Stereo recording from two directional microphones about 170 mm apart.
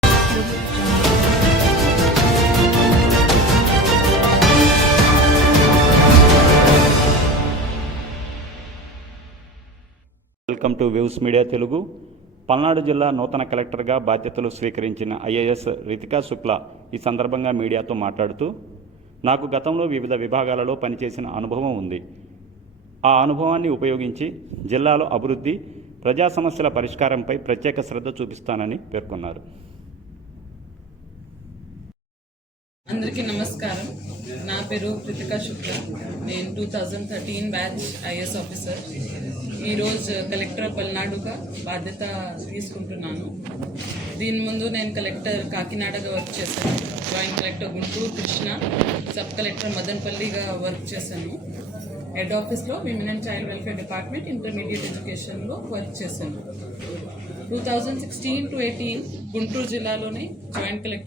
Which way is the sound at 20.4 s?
40° right (ahead or behind).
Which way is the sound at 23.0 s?
40° right (ahead or behind).